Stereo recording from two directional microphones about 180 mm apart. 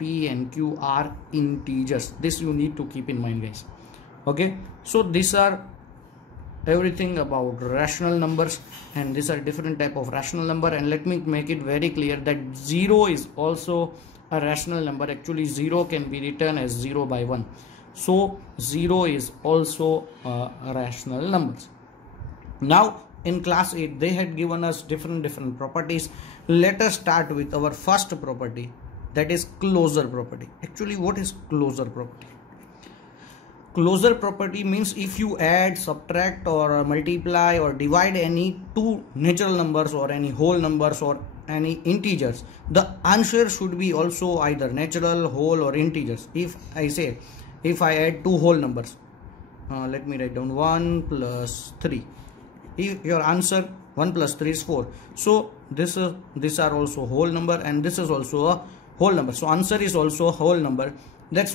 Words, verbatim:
P and Q are integers. This you need to keep in mind, guys. Okay, so these are everything about rational numbers, and these are different type of rational number. And let me make it very clear that zero is also a rational number. Actually zero can be written as zero by one, so zero is also a rational numbers. Now in class eight they had given us different different properties. Let us start with our first property, that is closure property. Actually, what is closure property? Closure property means if you add, subtract or multiply or divide any two natural numbers or any whole numbers or any integers, the answer should be also either natural, whole or integers. If I say, if I add two whole numbers, uh, let me write down one plus three. If your answer one plus three is four, so this is these are also whole number and this is also a whole number, so answer is also a whole number. That's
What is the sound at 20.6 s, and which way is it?
Speech, 35° left (ahead or behind).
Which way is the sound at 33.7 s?
35° left (ahead or behind).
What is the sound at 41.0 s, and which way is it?
Speech, 40° left (ahead or behind).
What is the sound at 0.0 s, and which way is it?
A man's voice, 45° left (ahead or behind).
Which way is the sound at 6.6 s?
45° left (ahead or behind).